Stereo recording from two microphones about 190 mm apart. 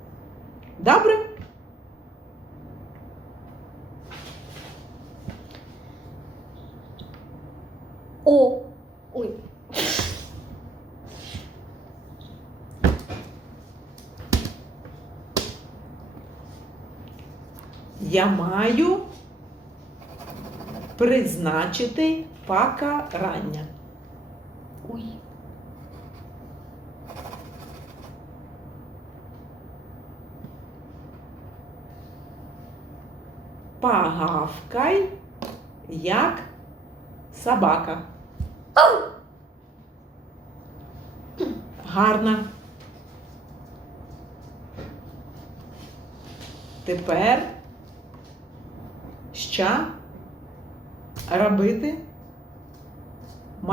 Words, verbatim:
Добре? О. Ой. Я маю призначити покарання. Ой. Погавкай, як собака. Ау! Гарно. Тепер що робити?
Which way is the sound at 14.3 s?
15° right (ahead or behind).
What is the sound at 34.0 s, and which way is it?
Speech, 10° left (ahead or behind).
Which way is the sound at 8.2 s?
5° left (ahead or behind).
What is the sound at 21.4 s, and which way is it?
Speech, 10° left (ahead or behind).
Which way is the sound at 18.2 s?
5° left (ahead or behind).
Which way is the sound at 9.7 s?
5° left (ahead or behind).